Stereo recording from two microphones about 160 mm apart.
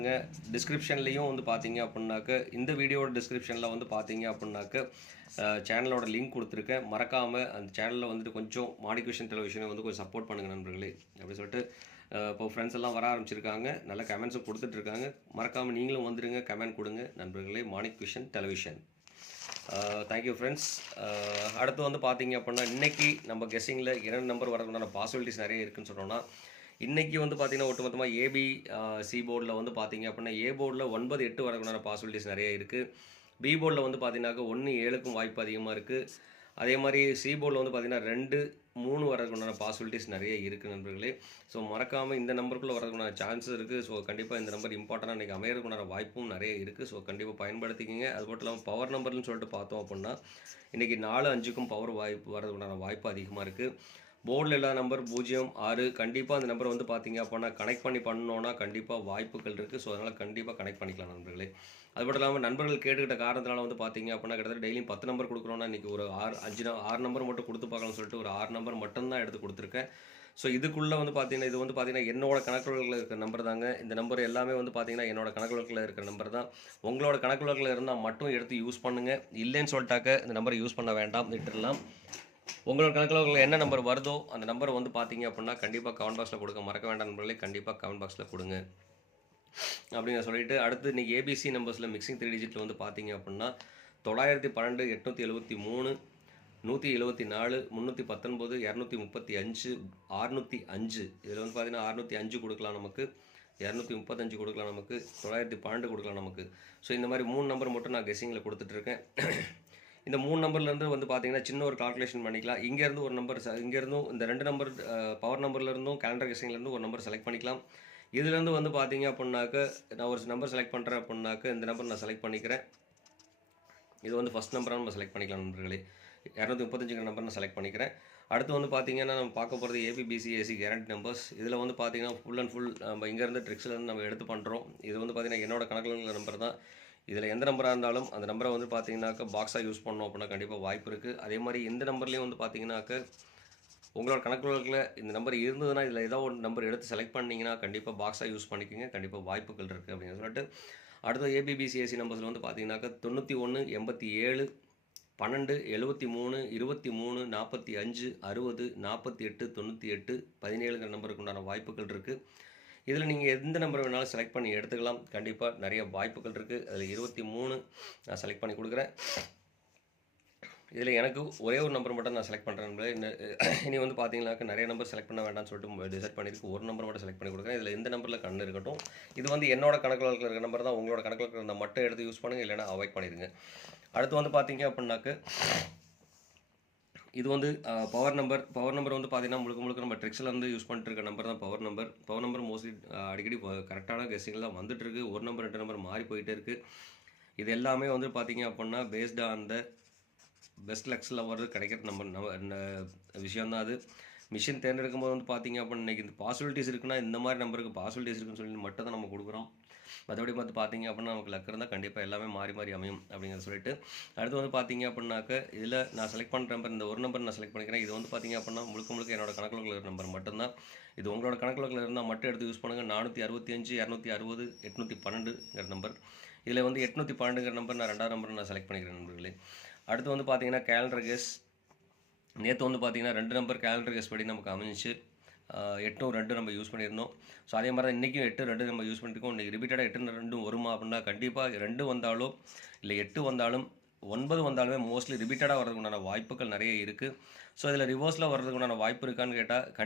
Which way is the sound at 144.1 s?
15° left (ahead or behind).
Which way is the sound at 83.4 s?
30° right (ahead or behind).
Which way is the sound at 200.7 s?
15° left (ahead or behind).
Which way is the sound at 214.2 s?
20° left (ahead or behind).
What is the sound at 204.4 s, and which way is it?
Speech, 25° left (ahead or behind).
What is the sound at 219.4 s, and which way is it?
Speech, 15° left (ahead or behind).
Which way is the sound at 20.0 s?
20° left (ahead or behind).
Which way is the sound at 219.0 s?
30° left (ahead or behind).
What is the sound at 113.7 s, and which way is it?
Speech, 25° left (ahead or behind).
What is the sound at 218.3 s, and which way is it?
Speech, 30° left (ahead or behind).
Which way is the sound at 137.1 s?
15° left (ahead or behind).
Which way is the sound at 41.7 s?
20° left (ahead or behind).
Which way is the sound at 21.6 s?
10° left (ahead or behind).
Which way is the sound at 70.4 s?
15° left (ahead or behind).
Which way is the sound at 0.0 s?
15° left (ahead or behind).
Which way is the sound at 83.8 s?
5° right (ahead or behind).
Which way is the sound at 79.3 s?
15° right (ahead or behind).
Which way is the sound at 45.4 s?
15° left (ahead or behind).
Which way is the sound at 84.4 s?
15° left (ahead or behind).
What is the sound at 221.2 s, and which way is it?
Speech, 20° left (ahead or behind).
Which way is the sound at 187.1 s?
20° left (ahead or behind).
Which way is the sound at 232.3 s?
20° left (ahead or behind).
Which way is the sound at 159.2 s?
15° left (ahead or behind).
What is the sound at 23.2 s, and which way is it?
Speech, 20° left (ahead or behind).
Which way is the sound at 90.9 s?
20° left (ahead or behind).